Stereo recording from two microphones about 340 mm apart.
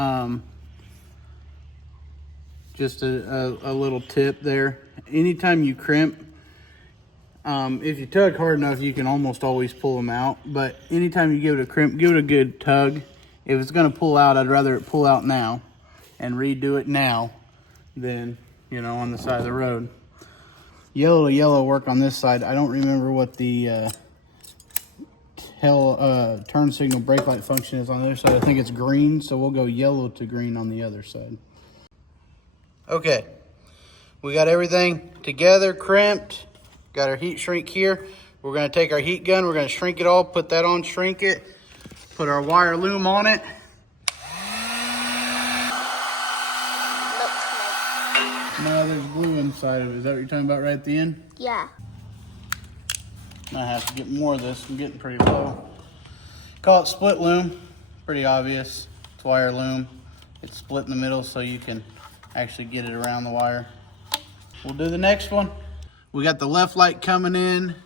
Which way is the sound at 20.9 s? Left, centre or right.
Left.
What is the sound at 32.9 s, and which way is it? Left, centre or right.
A man's voice, centre.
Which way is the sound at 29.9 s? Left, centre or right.
Left.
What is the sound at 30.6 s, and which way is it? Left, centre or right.
Speech, centre.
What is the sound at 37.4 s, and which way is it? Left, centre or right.
A man's voice, centre.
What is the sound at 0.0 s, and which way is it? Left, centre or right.
Music, centre.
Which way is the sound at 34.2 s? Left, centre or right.
Centre.